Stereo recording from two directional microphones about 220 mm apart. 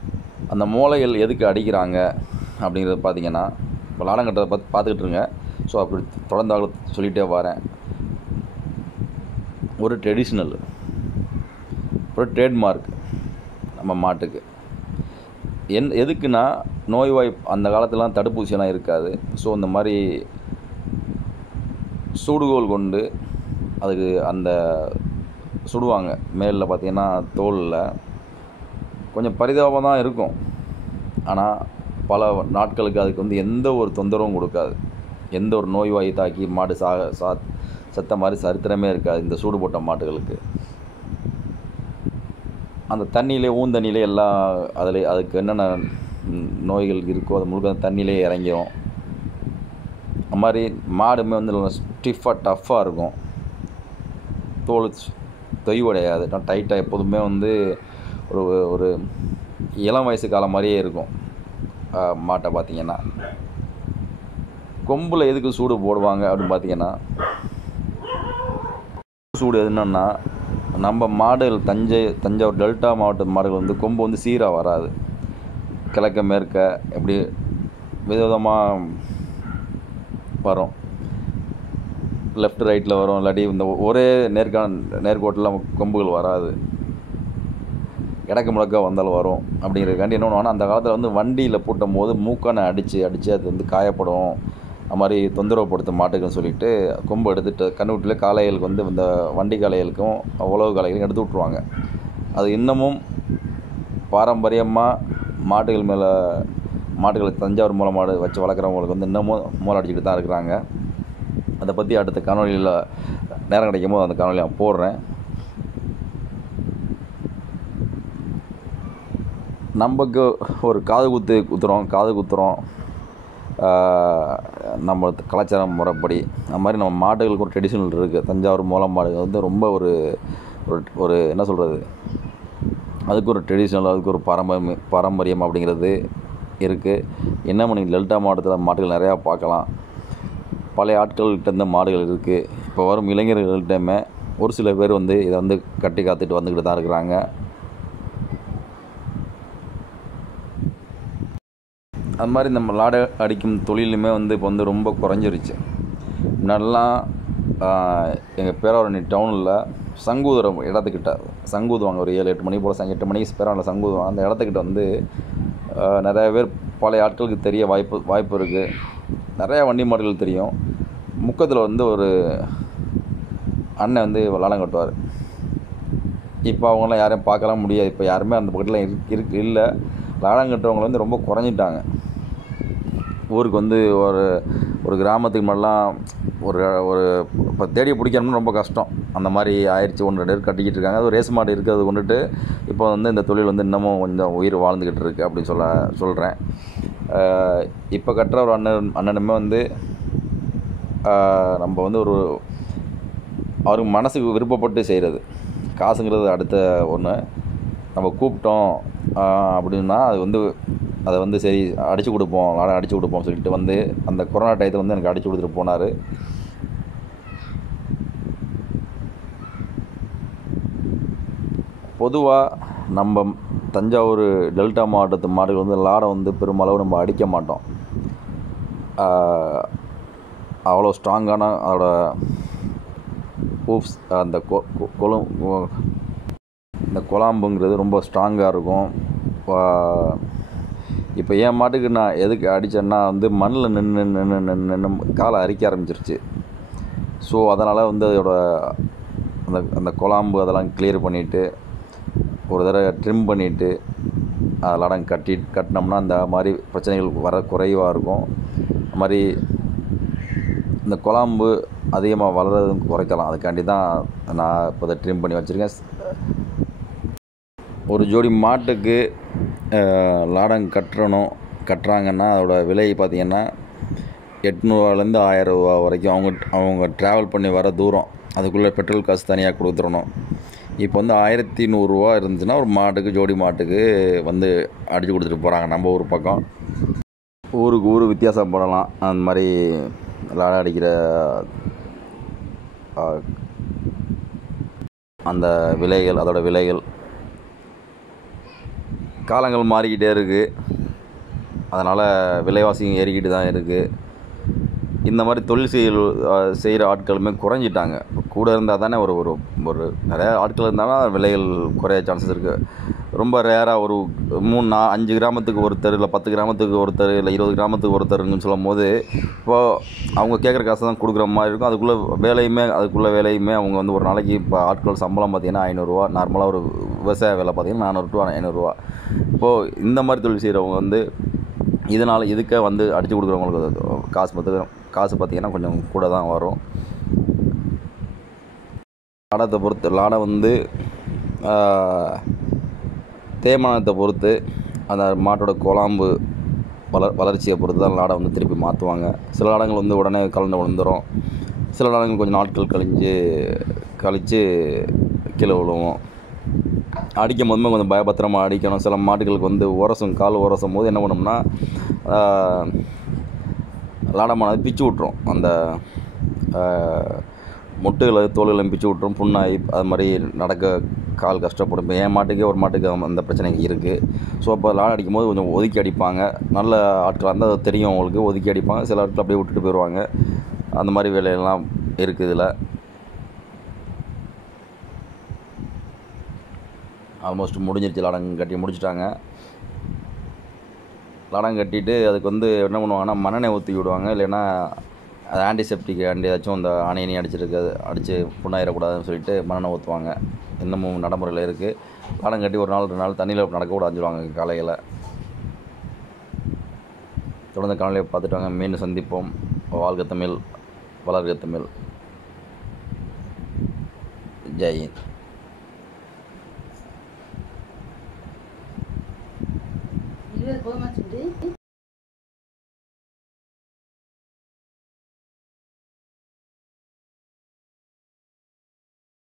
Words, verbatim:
அந்த மூளைகள் எதுக்கு அடிக்கிறாங்க அப்படிங்கிறது பார்த்திங்கன்னா இப்போ லாடங்கட்டத்தை பார்த்து பார்த்துக்கிட்டு இருங்க. ஸோ அப்படி தொடர்ந்து சொல்லிகிட்டே வரேன். ஒரு ட்ரெடிஷ்னல், ஒரு ட்ரேட்மார்க் நம்ம மாட்டுக்கு. என் எதுக்குன்னா நோய்வாய் அந்த காலத்துலலாம் தடுப்பூசியெல்லாம் இருக்காது. ஸோ இந்த மாதிரி சூடுகோல் கொண்டு அதுக்கு அந்த சுடுவாங்க. மேலில் பார்த்திங்கன்னா தோலில் கொஞ்சம் பரிதாபமாக தான் இருக்கும். ஆனால் பல நாட்களுக்கு அதுக்கு வந்து எந்த ஒரு தொந்தரவும் கொடுக்காது. எந்த ஒரு நோய்வாய் தாக்கி மாடு சாக சா சத்த மாதிரி சரித்திரமே இருக்காது இந்த சூடு போட்ட மாட்டுகளுக்கு. அந்த தண்ணியிலே ஊந்தண்ணிலே எல்லாம் அதில் அதுக்கு என்னென்ன நோய்கள் இருக்கோ அது முழுக்க அந்த தண்ணியிலே இறங்கிடும். அது மாதிரி மாடுமே வந்து ஸ்டிஃபாக டஃப்பாக இருக்கும். தோல் தொய்வடையாது, டைட்டாக எப்போதுமே வந்து ஒரு ஒரு இளம் வயசு காலம் மாதிரியே இருக்கும் மாட்டை பார்த்திங்கன்னா. கொம்பில் எதுக்கு சூடு போடுவாங்க அப்படின்னு பார்த்திங்கன்னா, சூடு எதுன்னா நம்ம மாடுகள் தஞ்சை தஞ்சாவூர் டெல்டா மாவட்ட மாடுகள் வந்து கொம்பு வந்து சீராக வராது. கிழக்க மேற்க எப்படி விதவிதமாக வரும். லெஃப்ட் ரைட்டில் வரும், இல்லாட்டி இந்த ஒரே நேர்காண நேர்கோட்டில் கொம்புகள் வராது. இடக்க முழக்க வந்தாலும் வரும். அப்படிங்கிறதுக்காண்டி என்ன பண்ணுவாங்கன்னா, அந்த காலத்தில் வந்து வண்டியில் பூட்டும் போது மூக்கானை அடித்து அடித்து அது வந்து காயப்படும், அது மாதிரி தொந்தரவுப்படுத்த மாட்டுக்குன்னு சொல்லிவிட்டு கொம்பு எடுத்துகிட்டு கண்ணுக்குட்டிலே காளைகளுக்கு வந்து இந்த வண்டி காளைகளுக்கும் உழவு காளைகளுக்கும் எடுத்து விட்ருவாங்க. அது இன்னமும் பாரம்பரியமாக மாட்டுகள் மேலே மாட்டுகளை தஞ்சாவூர் மூல மாடு வச்சு வளர்க்குறவங்களுக்கு வந்து இன்னமும் மூளை அடிச்சுட்டு தான் இருக்கிறாங்க. அதை பற்றி அடுத்த காணொலியில் நேரம் கிடைக்கும் போது அந்த காணொலி நான் போடுறேன். நமக்கு ஒரு காது குத்து குத்துறோம் காது குத்துறோம் நம்ம கலாச்சார முறைப்படி. அது மாதிரி நம்ம மாடுகளுக்கு ஒரு ட்ரெடிஷ்னல் இருக்குது. தஞ்சாவூர் மூலம் மாடுகள் வந்து ரொம்ப ஒரு ஒரு என்ன சொல்கிறது, அதுக்கு ஒரு ட்ரெடிஷ்னல், அதுக்கு ஒரு பாரம்பரியம் பாரம்பரியம் அப்படிங்கிறது இருக்குது. என்ன பண்ணி டெல்டா மாவட்டத்தில் மாடுகள் நிறையா பார்க்கலாம். பழைய ஆட்கள்கிட்ட இந்த மாடுகள் இருக்குது. இப்போ வரும் இளைஞர்கள்கிட்டமே ஒரு சில பேர் வந்து இதை வந்து கட்டி காத்துட்டு வந்துக்கிட்டு தான் இருக்கிறாங்க. அது மாதிரி நம்ம லாடை அடிக்கும் தொழிலுமே வந்து இப்போ வந்து ரொம்ப குறைஞ்சிருச்சு. முன்னாடிலாம் எங்கள் பேராவரணி டவுனில் சங்கூதுரம் இடத்துக்கிட்ட சங்கூதுவாங்க. ஒரு ஏழு எட்டு மணி போல் எட்டு மணிக்கு பேராவரில் சங்கூதுவாங்க. அந்த இடத்துக்கிட்ட வந்து நிறைய பேர் பழைய ஆட்களுக்கு தெரிய வாய்ப்பு வாய்ப்பு இருக்குது. நிறையா வண்டி மாடுகள் தெரியும். முக்கத்தில் வந்து ஒரு அண்ணன் வந்து லாடம் கட்டுவார். இப்போ அவங்களாம் யாரையும் பார்க்கலாம் முடியாது. இப்போ யாருமே அந்த பக்கத்தில் இருக்கு இல்லை. லாடம் கட்டுறவங்க வந்து ரொம்ப குறைஞ்சிட்டாங்க. ஊருக்கு வந்து ஒரு ஒரு கிராமத்துக்கு முன்னெல்லாம் ஒரு ஒரு இப்போ தேடி பிடிக்கணும்னு ரொம்ப கஷ்டம். அந்த மாதிரி ஆயிடுச்சு. ஒன்று ரெண்டு பேர் கட்டிக்கிட்டு இருக்காங்க. அது ஒரு ரேஸ் மாடு இருக்கிறது கொண்டுட்டு இப்போ வந்து இந்த தொழில் வந்து இன்னமும் கொஞ்சம் உயிர் வாழ்ந்துக்கிட்டு இருக்குது அப்படின்னு சொல்ல சொல்கிறேன். இப்போ கட்டுற ஒரு அண்ணன் அண்ணனுமே வந்து நம்ம வந்து ஒரு அவருக்கு மனசுக்கு விருப்பப்பட்டு செய்கிறது. காசுங்கிறது அடுத்த ஒன்று. நம்ம கூப்பிட்டோம் அப்படின்னா அது வந்து அதை வந்து சரி அடித்து கொடுப்போம் லாடம் அடித்து கொடுப்போம் சொல்லிட்டு வந்து அந்த கொரோனா டயத்தை வந்து எனக்கு அடித்து கொடுத்துட்டு போனார். பொதுவாக நம்ம தஞ்சாவூர் டெல்டா மாவட்டத்து மாடுகள் வந்து லாடம் வந்து பெருமளவு நம்ம அடிக்க மாட்டோம். அவ்வளோ ஸ்ட்ராங்கான அதோட ஹூப்ஸ், அந்த கொலும் இந்த குழாம்புங்கிறது ரொம்ப ஸ்ட்ராங்காக இருக்கும். இப்போ என் மாட்டுக்கு நான் எதுக்கு அடித்தேன்னா வந்து மண்ணில் நின்று நின்று நின்று நின்று காலை அரிக்க ஆரம்பிச்சிருச்சு. ஸோ அதனால் வந்து அதோட அந்த அந்த குழாம்பு அதெல்லாம் கிளியர் பண்ணிவிட்டு ஒரு தடவை ட்ரிம் பண்ணிவிட்டு அதெல்லாம் கட்டி கட்டினோம்னா அந்த மாதிரி பிரச்சனைகள் வர குறைவாக இருக்கும். அது மாதிரி இந்த குழாம்பு அதிகமாக வளர்கிறதும் குறைக்கலாம். அதுக்காண்டி தான் நான் இப்போ அதை ட்ரிம் பண்ணி வச்சுருக்கேன். ஒரு ஜோடி மாட்டுக்கு லாடம் கட்டணும் கட்டுறாங்கன்னா அதோட விலை பார்த்திங்கன்னா எட்நூறுவாலேருந்து ஆயிரம் ரூபா வரைக்கும் அவங்க அவங்க ட்ராவல் பண்ணி வர தூரம் அதுக்குள்ளே பெட்ரோல் காசு தனியாக கொடுத்துடணும். இப்போ வந்து ஆயிரத்தி நூறுரூவா இருந்துச்சுன்னா ஒரு மாட்டுக்கு ஜோடி மாட்டுக்கு வந்து அடித்து கொடுத்துட்டு போகிறாங்க. நம்ம ஊர் பக்கம் ஊருக்கு ஊர் வித்தியாசப்படலாம். அந்த மாதிரி லாடம் அடிக்கிற அந்த விலைகள் அதோட விலைகள் காலங்கள் மாறிக்கிட்டே இருக்குது. அதனால் விலைவாசியும் ஏறிக்கிட்டு தான் இருக்குது. இந்த மாதிரி தொழில் செய்ய செய்கிற ஆட்களுமே குறைஞ்சிட்டாங்க. கூட இருந்தால் தானே ஒரு ஒரு ஒரு நிறையா ஆட்கள் இருந்தாலும் விலைகள் குறைய சான்சஸ் இருக்குது. ரொம்ப ரேராக ஒரு மூணு நா அஞ்சு கிராமத்துக்கு ஒருத்தர் இல்லை பத்து கிராமத்துக்கு ஒருத்தர் இல்லை இருபது கிராமத்துக்கு ஒருத்தருன்னு சொல்லும் போது இப்போது அவங்க கேட்குற காசு தான் கொடுக்குற மாதிரி இருக்கும். அதுக்குள்ளே வேலையுமே அதுக்குள்ளே வேலையுமே அவங்க வந்து ஒரு நாளைக்கு இப்போ ஆட்கள் சம்பளம் பார்த்திங்கன்னா ஐநூறுரூவா, நார்மலாக ஒரு விவசாய வேலை பார்த்திங்கன்னா நானூறு டு ஐநூறுரூவா. இப்போது இந்த மாதிரி தொழில் செய்கிறவங்க வந்து இதனால் இதுக்கே வந்து அடித்து கொடுக்குறவங்களுக்கு காசு பார்த்து காசு பார்த்திங்கன்னா கொஞ்சம் கூட தான் வரும். லாடத்தை பொறுத்து லாடம் வந்து தேய்மானத்தை பொறுத்து அந்த மாட்டோட குழாம்பு வளர் வளர்ச்சியை பொறுத்து தான் லாடம் வந்து திருப்பி மாற்றுவாங்க. சில லாடங்கள் வந்து உடனே கலந்து விழுந்துடும். சில லாடங்கள் கொஞ்சம் நாட்கள் கழிஞ்சு கழித்து கீழே விழுவோம். அடிக்கும் போதுமே கொஞ்சம் பயபத்திரமாக அடிக்கணும். சில மாட்டுகளுக்கு வந்து உரசும் கால் உரசும் போது என்ன பண்ணோம்னா லாடமானது பிச்சு விட்ரும். அந்த முட்டுகளை தோல்களை பிச்சு விட்ரும், புண்ணாகி அது மாதிரி நடக்க கால் கஷ்டப்படும். இப்போ என் மாட்டுக்கே ஒரு மாட்டுக்கு அந்த பிரச்சனை இருக்குது. ஸோ அப்போ லாடம் அடிக்கும் போது கொஞ்சம் ஒதுக்கி அடிப்பாங்க. நல்ல ஆட்களாக இருந்தால் அது தெரியும் அவங்களுக்கு, ஒதுக்கி அடிப்பாங்க. சில ஆட்கள் அப்படியே விட்டுட்டு போயிடுவாங்க. அந்த மாதிரி வேலையெல்லாம் இருக்குது இதில். ஆல்மோஸ்ட் முடிஞ்சிருச்சு. லாடம் கட்டி முடிச்சுட்டாங்க. லாடம் கட்டிட்டு அதுக்கு வந்து என்ன பண்ணுவாங்கன்னா மண்ணெண்ணெய் ஊற்றி விடுவாங்க. இல்லைன்னா அது ஆன்டிசெப்டிக் ஆண்டி ஏதாச்சும் அந்த ஆணையனி அடிச்சிருக்காது அடித்து புண்ணாயிடக்கூடாதுன்னு சொல்லிட்டு மண்ணெண்ணெய் ஊற்றுவாங்க. இன்னமும் நடைமுறையில் இருக்குது. லாடம் கட்டி ஒரு நாள் ரெண்டு நாள் தண்ணியில் நடக்க கூட அஞ்சிடுவாங்க காலையில். தொடர்ந்து காலையில் பார்த்துட்டு வாங்க. மீன் சந்திப்போம். வாழ்க தமிழ், வளர்க தமிழ். ஜெய் ஹிந்த்.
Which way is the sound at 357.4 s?
30° left (ahead or behind).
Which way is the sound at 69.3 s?
10° right (ahead or behind).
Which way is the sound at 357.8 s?
20° left (ahead or behind).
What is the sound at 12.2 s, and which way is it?
Speech, centre (ahead or behind).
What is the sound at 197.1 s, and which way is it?
Speech, 5° right (ahead or behind).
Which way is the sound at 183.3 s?
5° left (ahead or behind).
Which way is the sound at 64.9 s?
Centre (ahead or behind).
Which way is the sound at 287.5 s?
20° right (ahead or behind).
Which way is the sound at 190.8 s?
20° left (ahead or behind).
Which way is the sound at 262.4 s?
5° left (ahead or behind).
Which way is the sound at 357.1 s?
15° left (ahead or behind).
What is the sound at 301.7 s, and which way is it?
Speech, 15° left (ahead or behind).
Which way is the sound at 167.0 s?
5° left (ahead or behind).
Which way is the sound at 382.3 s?
5° left (ahead or behind).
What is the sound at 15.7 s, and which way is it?
Speech, centre (ahead or behind).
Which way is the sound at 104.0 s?
Centre (ahead or behind).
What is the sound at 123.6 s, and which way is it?
Speech, centre (ahead or behind).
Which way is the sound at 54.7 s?
Centre (ahead or behind).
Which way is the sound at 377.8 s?
25° left (ahead or behind).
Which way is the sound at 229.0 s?
5° left (ahead or behind).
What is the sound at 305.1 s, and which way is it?
Speech, 20° left (ahead or behind).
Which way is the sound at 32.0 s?
Centre (ahead or behind).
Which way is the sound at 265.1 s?
25° left (ahead or behind).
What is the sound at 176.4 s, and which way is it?
A man's voice, 5° left (ahead or behind).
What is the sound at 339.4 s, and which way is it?
Speech, 15° left (ahead or behind).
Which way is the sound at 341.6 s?
30° left (ahead or behind).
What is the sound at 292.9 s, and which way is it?
Speech, 10° right (ahead or behind).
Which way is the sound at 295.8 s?
25° left (ahead or behind).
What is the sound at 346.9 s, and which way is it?
Speech, 15° left (ahead or behind).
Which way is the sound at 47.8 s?
Centre (ahead or behind).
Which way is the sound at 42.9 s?
Centre (ahead or behind).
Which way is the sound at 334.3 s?
5° left (ahead or behind).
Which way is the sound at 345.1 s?
25° left (ahead or behind).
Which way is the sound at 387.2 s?
5° right (ahead or behind).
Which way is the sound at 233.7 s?
5° left (ahead or behind).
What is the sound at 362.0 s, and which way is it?
Speech, 15° left (ahead or behind).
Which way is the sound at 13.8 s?
Centre (ahead or behind).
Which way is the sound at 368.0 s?
15° left (ahead or behind).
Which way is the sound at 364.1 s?
15° left (ahead or behind).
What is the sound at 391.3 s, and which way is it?
Speech, 5° left (ahead or behind).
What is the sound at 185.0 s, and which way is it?
A man's voice, 20° left (ahead or behind).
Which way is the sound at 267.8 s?
30° left (ahead or behind).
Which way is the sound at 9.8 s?
Centre (ahead or behind).